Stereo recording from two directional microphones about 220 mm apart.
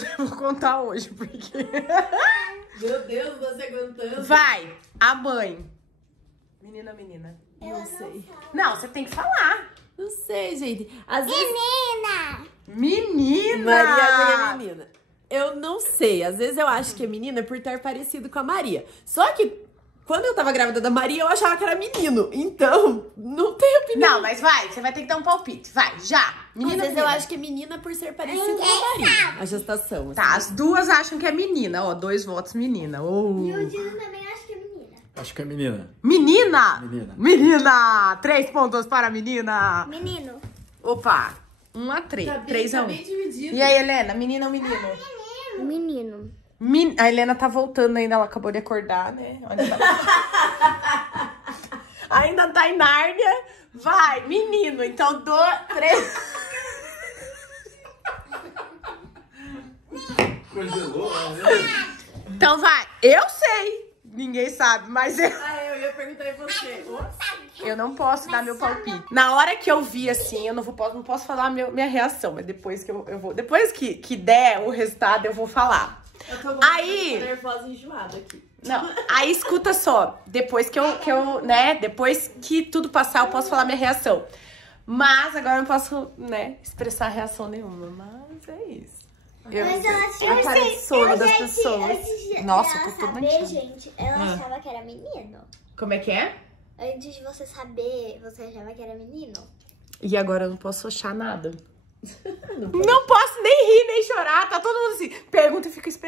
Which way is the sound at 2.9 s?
Centre (ahead or behind).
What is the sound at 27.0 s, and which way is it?
Speech, centre (ahead or behind).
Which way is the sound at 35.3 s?
5° right (ahead or behind).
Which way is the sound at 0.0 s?
20° right (ahead or behind).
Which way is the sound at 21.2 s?
Centre (ahead or behind).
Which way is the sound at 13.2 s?
15° right (ahead or behind).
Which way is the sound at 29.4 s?
Centre (ahead or behind).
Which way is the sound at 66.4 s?
Centre (ahead or behind).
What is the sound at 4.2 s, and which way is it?
A woman's voice, 25° right (ahead or behind).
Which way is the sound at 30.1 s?
15° right (ahead or behind).